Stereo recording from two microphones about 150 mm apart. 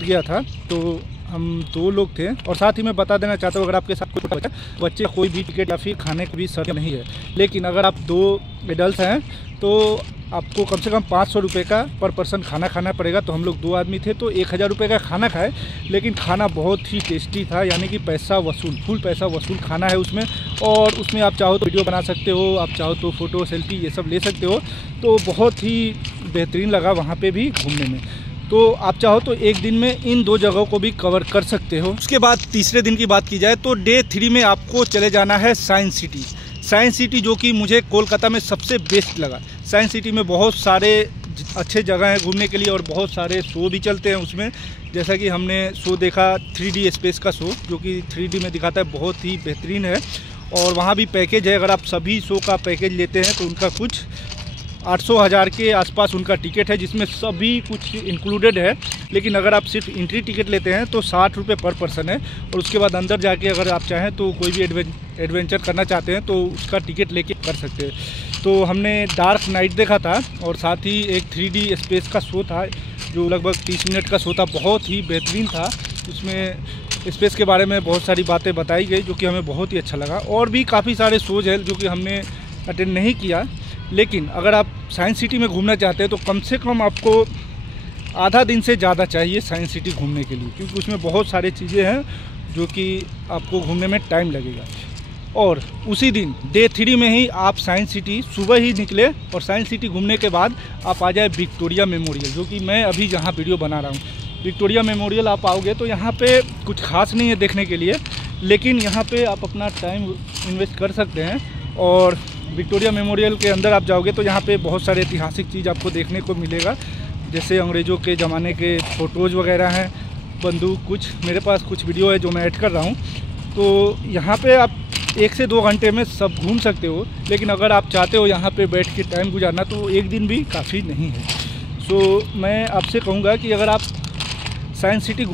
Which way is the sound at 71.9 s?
5° left (ahead or behind).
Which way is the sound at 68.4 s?
Centre (ahead or behind).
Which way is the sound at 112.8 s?
Centre (ahead or behind).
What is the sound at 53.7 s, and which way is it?
Speech, 20° left (ahead or behind).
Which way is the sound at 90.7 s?
5° left (ahead or behind).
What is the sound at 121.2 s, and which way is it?
Speech, 15° left (ahead or behind).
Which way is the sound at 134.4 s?
5° left (ahead or behind).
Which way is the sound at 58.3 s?
5° left (ahead or behind).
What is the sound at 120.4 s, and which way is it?
Speech, 5° left (ahead or behind).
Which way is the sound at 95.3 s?
5° left (ahead or behind).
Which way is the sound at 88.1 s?
10° left (ahead or behind).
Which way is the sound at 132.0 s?
5° left (ahead or behind).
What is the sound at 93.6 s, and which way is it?
Speech, 20° left (ahead or behind).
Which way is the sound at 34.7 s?
25° left (ahead or behind).